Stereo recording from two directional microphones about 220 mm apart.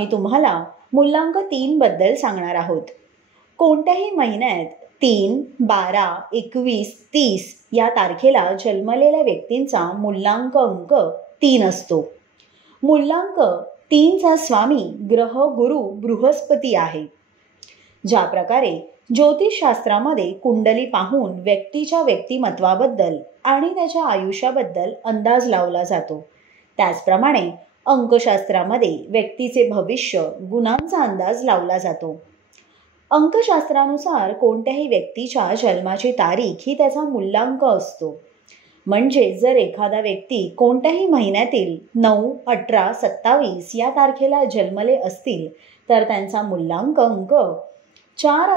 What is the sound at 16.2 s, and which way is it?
A woman's voice, 30° right (ahead or behind).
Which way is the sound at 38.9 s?
25° right (ahead or behind).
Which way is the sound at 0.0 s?
25° right (ahead or behind).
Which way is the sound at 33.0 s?
25° right (ahead or behind).